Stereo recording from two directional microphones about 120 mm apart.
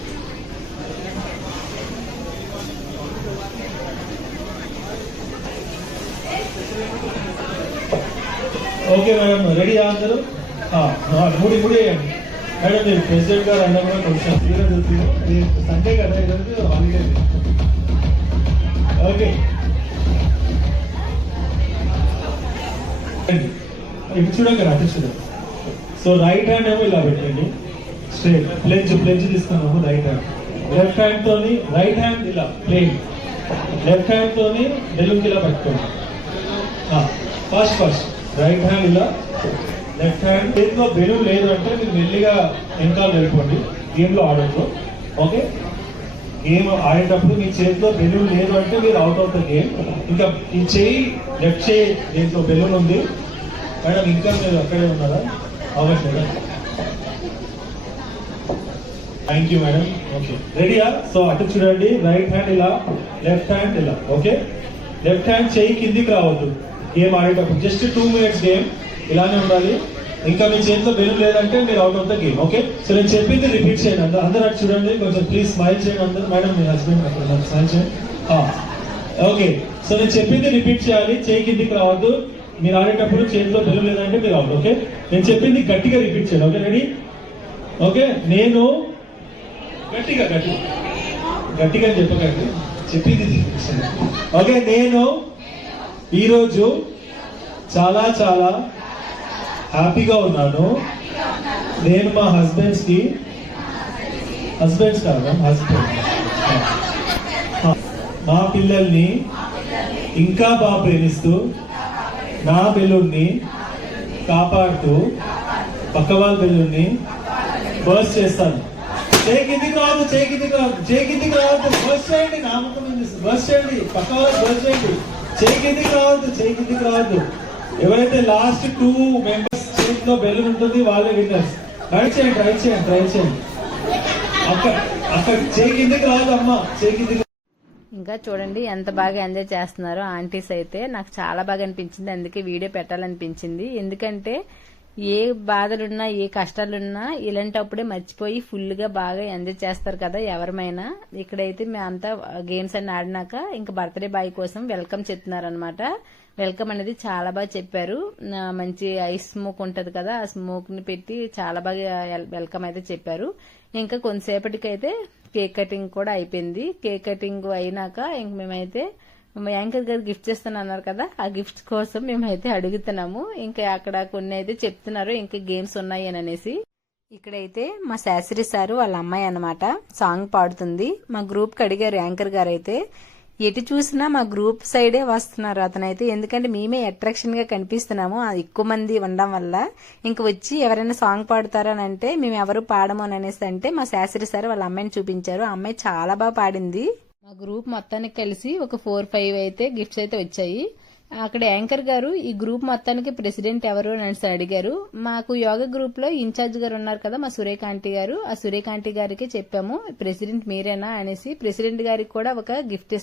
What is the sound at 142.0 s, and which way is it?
A woman's voice, 20° left (ahead or behind).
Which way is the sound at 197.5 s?
35° left (ahead or behind).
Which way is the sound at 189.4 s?
25° left (ahead or behind).